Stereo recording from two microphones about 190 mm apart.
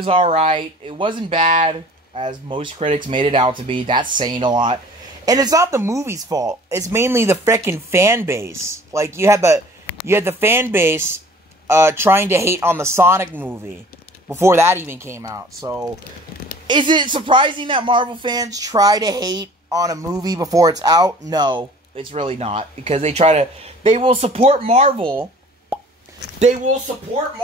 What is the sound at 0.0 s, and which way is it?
Speech, 30° right (ahead or behind).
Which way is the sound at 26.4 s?
35° right (ahead or behind).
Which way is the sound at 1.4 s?
40° right (ahead or behind).